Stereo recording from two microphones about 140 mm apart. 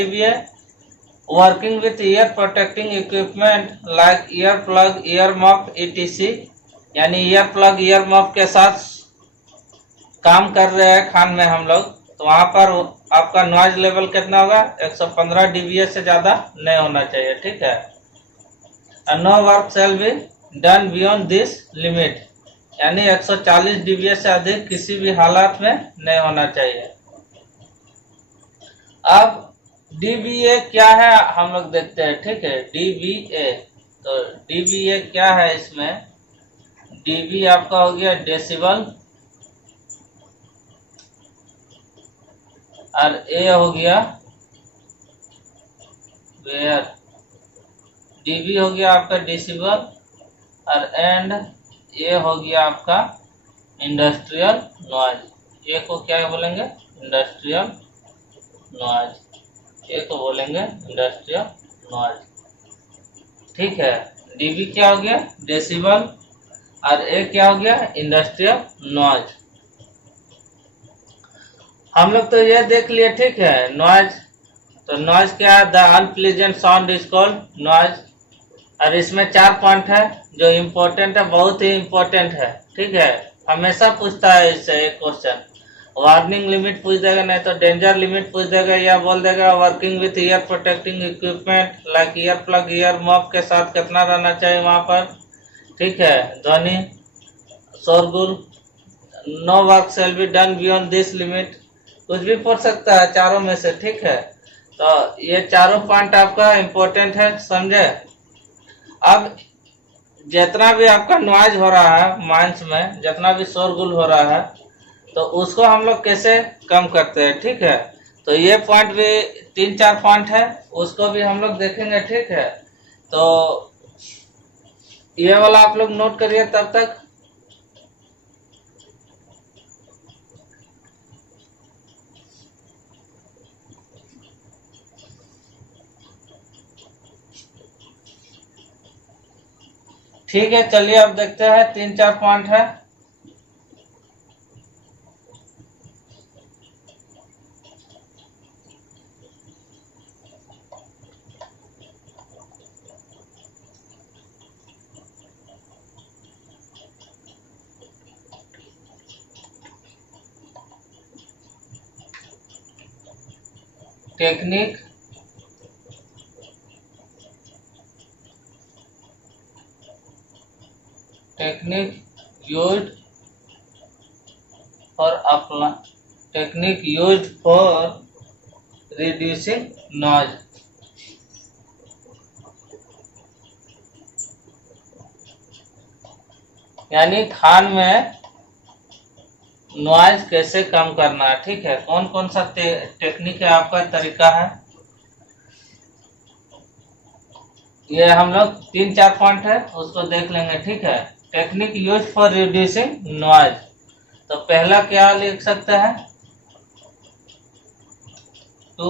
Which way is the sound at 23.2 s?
60° right (ahead or behind).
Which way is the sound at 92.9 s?
70° right (ahead or behind).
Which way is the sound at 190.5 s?
60° right (ahead or behind).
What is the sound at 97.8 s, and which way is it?
Speech, 75° right (ahead or behind).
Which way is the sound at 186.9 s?
35° right (ahead or behind).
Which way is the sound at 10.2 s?
55° right (ahead or behind).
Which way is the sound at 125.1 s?
60° right (ahead or behind).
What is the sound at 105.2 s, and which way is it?
Speech, 65° right (ahead or behind).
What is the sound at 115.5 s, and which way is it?
Speech, 65° right (ahead or behind).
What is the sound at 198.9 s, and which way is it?
Speech, 55° right (ahead or behind).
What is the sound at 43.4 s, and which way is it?
Speech, 15° right (ahead or behind).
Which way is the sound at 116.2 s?
60° right (ahead or behind).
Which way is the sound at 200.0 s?
65° right (ahead or behind).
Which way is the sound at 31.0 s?
45° right (ahead or behind).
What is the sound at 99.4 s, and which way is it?
Speech, 65° right (ahead or behind).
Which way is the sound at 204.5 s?
20° right (ahead or behind).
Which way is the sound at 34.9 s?
20° right (ahead or behind).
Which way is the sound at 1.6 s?
50° right (ahead or behind).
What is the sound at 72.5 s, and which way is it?
A man's voice, 70° right (ahead or behind).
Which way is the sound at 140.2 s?
45° right (ahead or behind).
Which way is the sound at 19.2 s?
60° right (ahead or behind).